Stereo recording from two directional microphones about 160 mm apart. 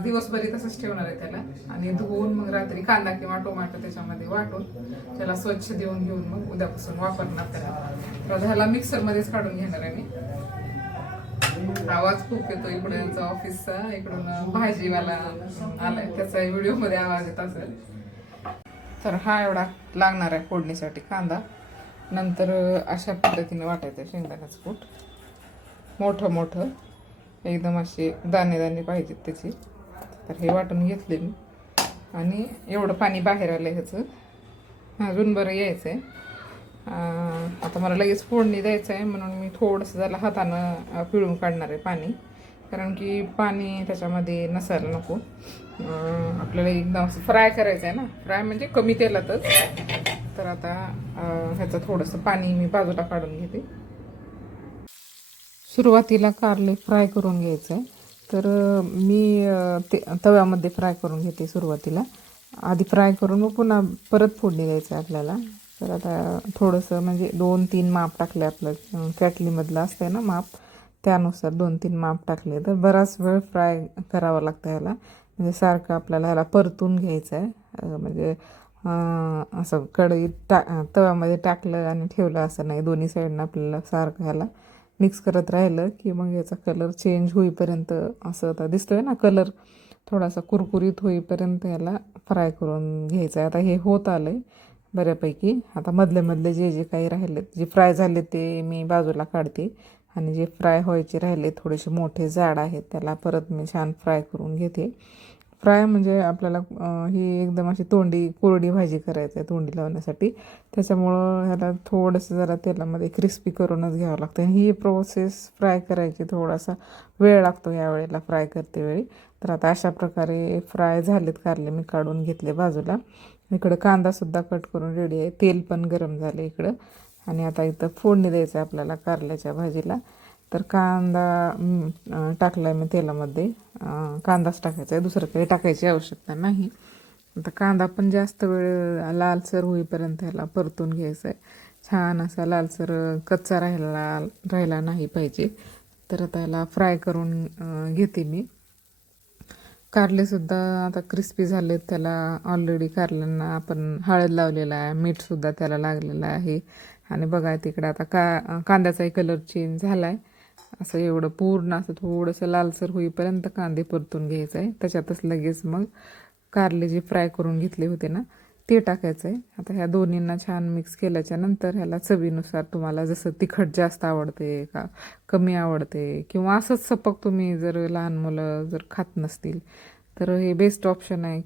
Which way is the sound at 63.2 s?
5° right (ahead or behind).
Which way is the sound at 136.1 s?
30° right (ahead or behind).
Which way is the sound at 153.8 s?
10° right (ahead or behind).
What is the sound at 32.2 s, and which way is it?
A woman's voice, 20° right (ahead or behind).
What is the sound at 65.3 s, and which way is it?
A woman's voice, 5° right (ahead or behind).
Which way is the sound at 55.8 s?
35° right (ahead or behind).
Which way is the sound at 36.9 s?
Centre (ahead or behind).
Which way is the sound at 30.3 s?
5° right (ahead or behind).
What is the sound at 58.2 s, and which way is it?
A woman's voice, 10° right (ahead or behind).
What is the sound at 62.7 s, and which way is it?
Speech, 15° right (ahead or behind).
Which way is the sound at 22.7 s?
20° right (ahead or behind).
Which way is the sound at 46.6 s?
10° right (ahead or behind).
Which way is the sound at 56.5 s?
20° right (ahead or behind).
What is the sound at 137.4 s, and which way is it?
Speech, 10° right (ahead or behind).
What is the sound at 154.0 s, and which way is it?
Speech, 25° right (ahead or behind).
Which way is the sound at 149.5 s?
25° right (ahead or behind).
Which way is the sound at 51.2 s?
Centre (ahead or behind).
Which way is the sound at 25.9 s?
Centre (ahead or behind).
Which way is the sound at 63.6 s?
20° right (ahead or behind).